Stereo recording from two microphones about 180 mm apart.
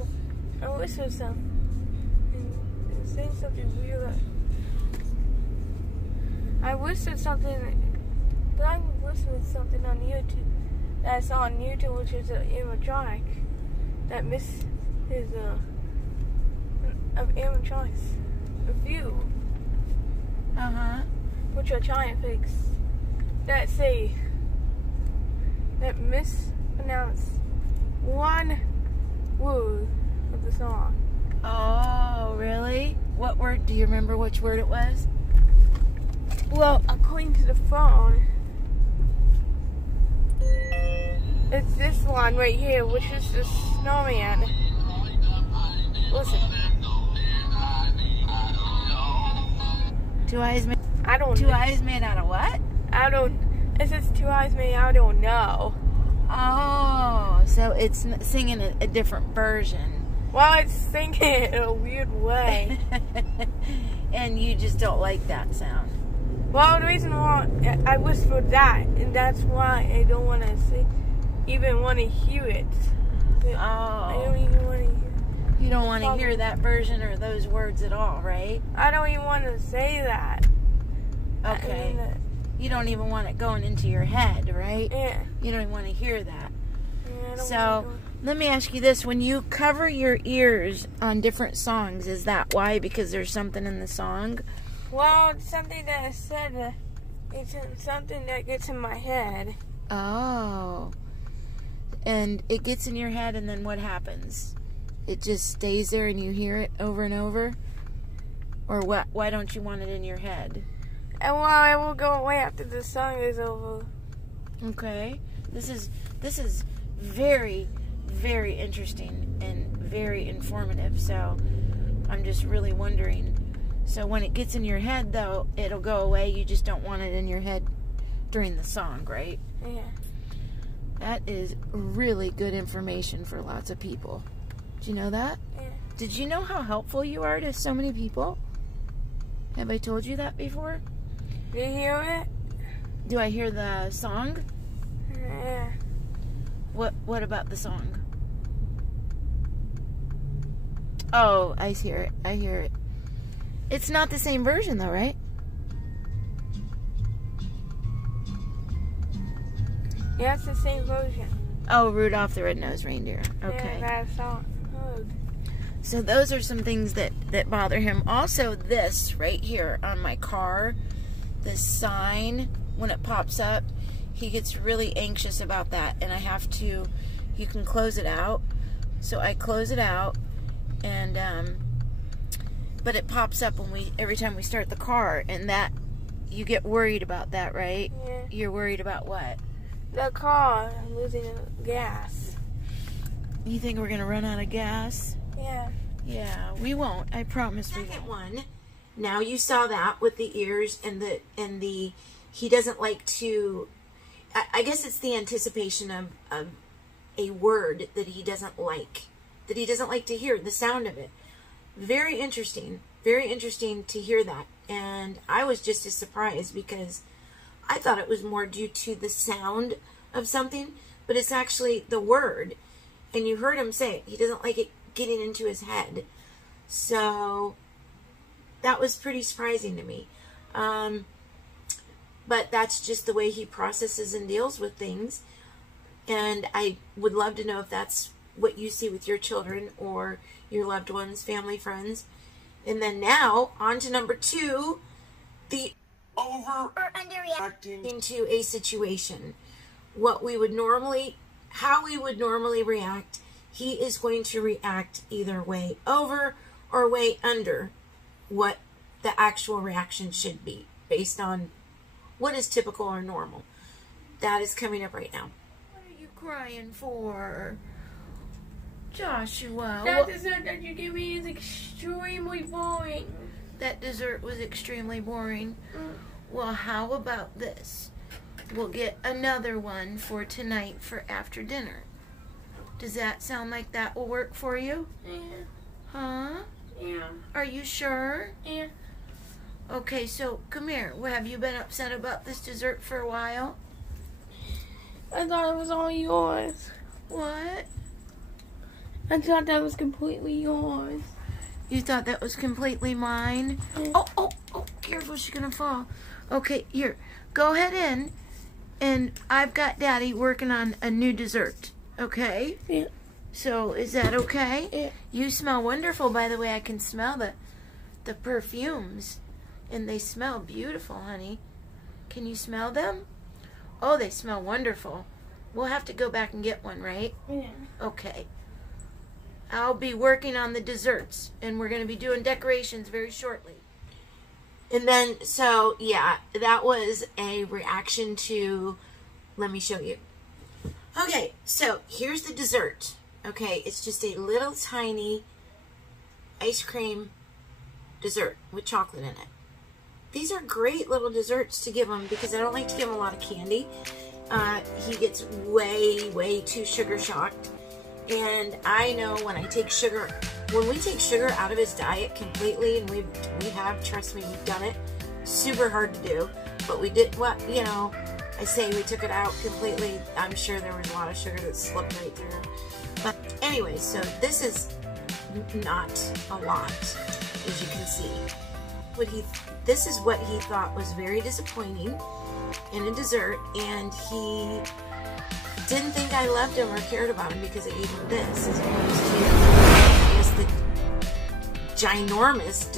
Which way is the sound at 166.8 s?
5° right (ahead or behind).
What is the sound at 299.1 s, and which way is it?
A woman's voice, 40° left (ahead or behind).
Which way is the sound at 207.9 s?
10° left (ahead or behind).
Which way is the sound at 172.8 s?
25° left (ahead or behind).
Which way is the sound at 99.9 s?
25° right (ahead or behind).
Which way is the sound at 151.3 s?
10° right (ahead or behind).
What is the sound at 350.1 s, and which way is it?
Speech, centre (ahead or behind).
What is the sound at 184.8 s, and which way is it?
A woman's voice, 5° left (ahead or behind).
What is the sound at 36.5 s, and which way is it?
Speech, 20° left (ahead or behind).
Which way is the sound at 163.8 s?
10° left (ahead or behind).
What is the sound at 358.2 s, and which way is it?
Speech, 20° left (ahead or behind).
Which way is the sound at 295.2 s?
10° left (ahead or behind).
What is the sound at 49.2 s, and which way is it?
Music, 10° left (ahead or behind).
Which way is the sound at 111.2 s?
20° left (ahead or behind).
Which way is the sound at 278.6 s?
Centre (ahead or behind).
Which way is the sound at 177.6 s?
25° left (ahead or behind).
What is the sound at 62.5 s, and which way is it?
Speech, 10° right (ahead or behind).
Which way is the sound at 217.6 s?
5° left (ahead or behind).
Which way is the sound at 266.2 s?
Centre (ahead or behind).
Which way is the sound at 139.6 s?
20° right (ahead or behind).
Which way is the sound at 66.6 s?
15° left (ahead or behind).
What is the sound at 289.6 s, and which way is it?
A woman's voice, centre (ahead or behind).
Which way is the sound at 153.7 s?
5° right (ahead or behind).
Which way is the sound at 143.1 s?
10° right (ahead or behind).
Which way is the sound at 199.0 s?
5° left (ahead or behind).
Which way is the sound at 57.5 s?
15° right (ahead or behind).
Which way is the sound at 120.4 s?
10° right (ahead or behind).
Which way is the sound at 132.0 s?
20° right (ahead or behind).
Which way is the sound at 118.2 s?
10° right (ahead or behind).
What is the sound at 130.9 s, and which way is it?
Speech, 10° right (ahead or behind).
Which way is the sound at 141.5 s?
20° left (ahead or behind).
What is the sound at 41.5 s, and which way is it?
Speech, 10° left (ahead or behind).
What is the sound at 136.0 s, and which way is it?
Speech, 10° right (ahead or behind).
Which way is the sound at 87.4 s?
10° right (ahead or behind).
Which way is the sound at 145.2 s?
15° left (ahead or behind).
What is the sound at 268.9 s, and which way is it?
A woman's voice, 15° left (ahead or behind).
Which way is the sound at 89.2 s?
15° right (ahead or behind).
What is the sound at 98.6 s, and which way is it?
Speech, 20° left (ahead or behind).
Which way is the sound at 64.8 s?
5° right (ahead or behind).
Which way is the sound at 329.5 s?
5° left (ahead or behind).